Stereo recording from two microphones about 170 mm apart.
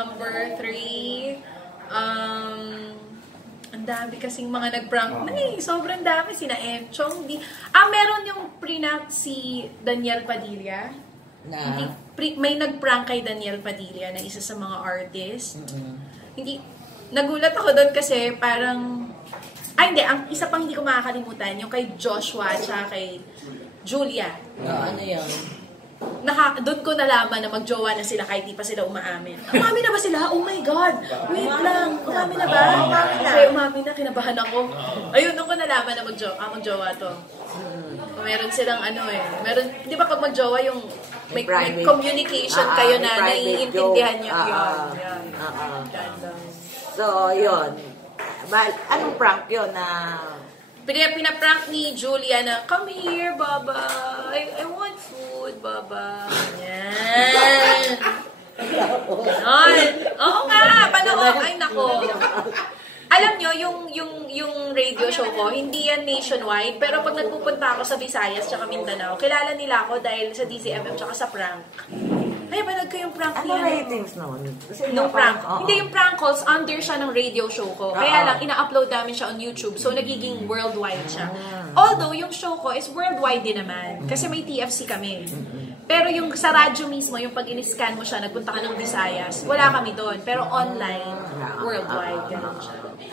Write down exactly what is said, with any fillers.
Number three, um, ang dami kasing mga nag-prank na eh. Sobrang dami. Sina Enchong. Di... Ah, meron yung pre-nap si Daniel Padilla. Na? Hindi, pre, may nag-prank kay Daniel Padilla na isa sa mga artist. Mm-hmm. Hindi, nagulat ako doon kasi parang, ay hindi, ang isa pang hindi ko makakalimutan, yung kay Joshua at kay Julia. Na ano yan? Naka, doon ko nalaman na magjowa na sila kahit di pa sila umaamin. Umami na ba sila? Oh my God! Wait lang! Umami na ba? Umami na. Okay, umami na. Kinabahan ako. Ayun, doon ko nalaman na magjowa, ah, magjowa to. Meron silang ano eh. Meron, di ba pag magjowa yung may, may communication uh, kayo na naiintindihan nyo uh, yun. Yan. Uh, uh, uh. So, yun. Anong prank yun na... Pinaprank ni Julia na, come here, Baba. I, I want food, Baba. Yan. Ganon. Oo nga, panoorin. Ay, nako. Alam nyo, yung, yung, yung radio show ko, hindi yan nationwide. Pero pag nagpupunta ako sa Visayas tsaka Mindanao, kilala nila ako dahil sa D Z M M tsaka sa prank. Ay, ba nagkayong prank niya? Ano ratings noon? Nung prank. Uh-oh. Hindi, yung prank calls, under siya ng radio show ko. Kaya uh-oh. lang, ina-upload namin siya on YouTube. So, nagiging worldwide siya. Uh-huh. Although, yung show ko is worldwide din naman. Kasi may T F C kami. Uh-huh. Pero yung sa radyo mismo, yung pag in-scan mo siya, nagpunta ka ng Visayas, wala kami doon. Pero online, worldwide. Ganun siya.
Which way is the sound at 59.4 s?
5° left (ahead or behind).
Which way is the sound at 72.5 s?
Centre (ahead or behind).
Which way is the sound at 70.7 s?
5° left (ahead or behind).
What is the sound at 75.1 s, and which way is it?
A woman's voice, 5° left (ahead or behind).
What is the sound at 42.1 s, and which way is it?
A woman's voice, centre (ahead or behind).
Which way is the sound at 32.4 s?
Centre (ahead or behind).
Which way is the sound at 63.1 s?
5° left (ahead or behind).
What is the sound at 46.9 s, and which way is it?
A woman's voice, 20° right (ahead or behind).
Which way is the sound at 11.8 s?
Centre (ahead or behind).